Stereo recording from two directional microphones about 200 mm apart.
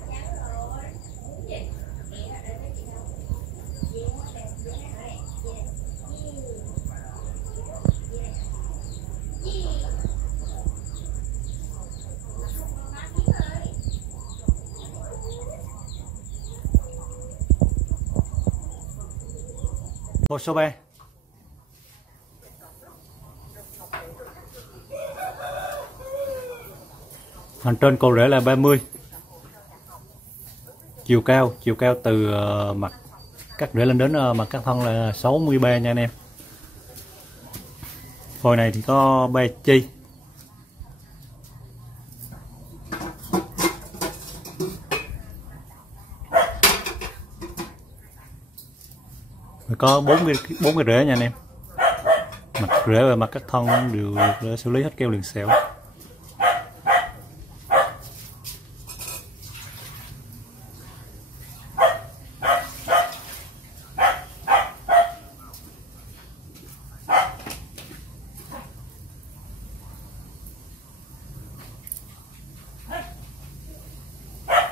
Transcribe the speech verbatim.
Một số bé hành trên cầu rễ là ba mươi, chiều cao chiều cao từ uh, mặt cắt rễ lên đến uh, mặt cắt thân là sáu mươi ba nha anh em. Hồi này thì có ba chi. Có bốn cái bốn cái rễ nha anh em. Mặt rễ và mặt cắt thân đều được xử lý hết keo liền xẹo.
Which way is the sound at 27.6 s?
5° left (ahead or behind).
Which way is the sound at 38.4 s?
Centre (ahead or behind).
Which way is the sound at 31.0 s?
5° left (ahead or behind).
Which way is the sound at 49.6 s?
5° left (ahead or behind).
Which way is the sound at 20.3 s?
Centre (ahead or behind).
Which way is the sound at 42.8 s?
40° left (ahead or behind).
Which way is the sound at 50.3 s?
5° left (ahead or behind).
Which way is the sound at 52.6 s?
Centre (ahead or behind).